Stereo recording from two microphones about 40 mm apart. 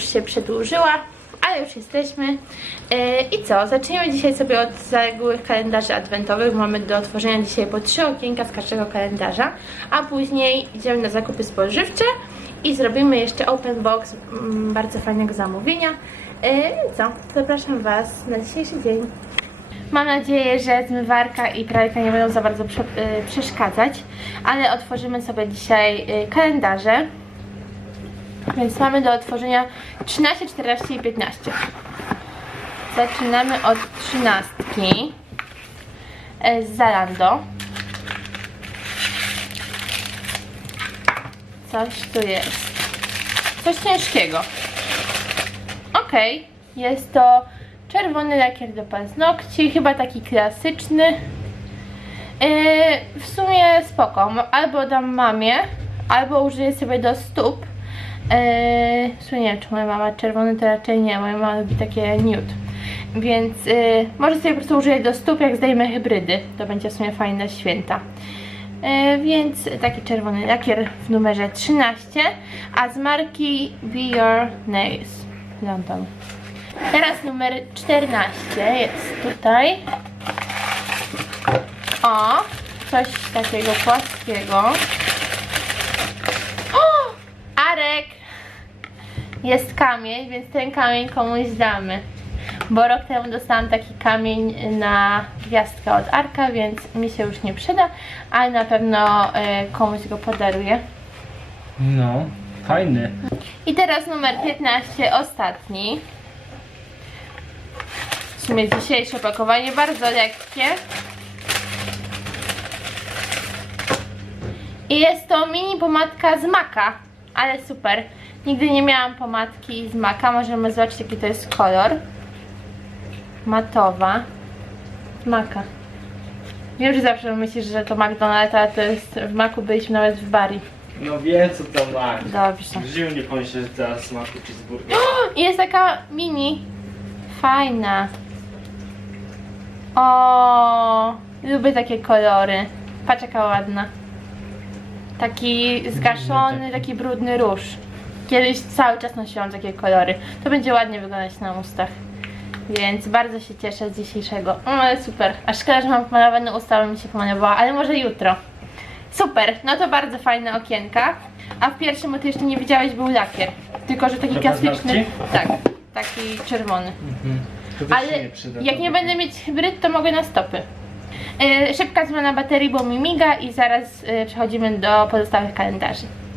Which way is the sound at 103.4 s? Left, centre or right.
Centre.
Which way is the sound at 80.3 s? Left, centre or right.
Centre.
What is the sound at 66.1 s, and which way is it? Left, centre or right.
A woman's voice, centre.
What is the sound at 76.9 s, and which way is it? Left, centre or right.
A woman's voice, centre.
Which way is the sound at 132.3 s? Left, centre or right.
Centre.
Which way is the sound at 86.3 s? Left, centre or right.
Centre.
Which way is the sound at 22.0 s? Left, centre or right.
Centre.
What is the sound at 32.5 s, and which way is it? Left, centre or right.
Vehicle, centre.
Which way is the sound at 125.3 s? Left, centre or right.
Centre.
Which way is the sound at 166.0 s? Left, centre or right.
Centre.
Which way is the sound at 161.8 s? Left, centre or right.
Centre.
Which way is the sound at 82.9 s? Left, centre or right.
Centre.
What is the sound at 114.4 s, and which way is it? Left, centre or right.
A woman's voice, centre.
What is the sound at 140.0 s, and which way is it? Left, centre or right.
Speech, centre.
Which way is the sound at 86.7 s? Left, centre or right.
Centre.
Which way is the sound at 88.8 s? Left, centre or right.
Centre.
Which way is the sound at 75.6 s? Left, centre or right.
Centre.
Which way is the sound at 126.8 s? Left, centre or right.
Centre.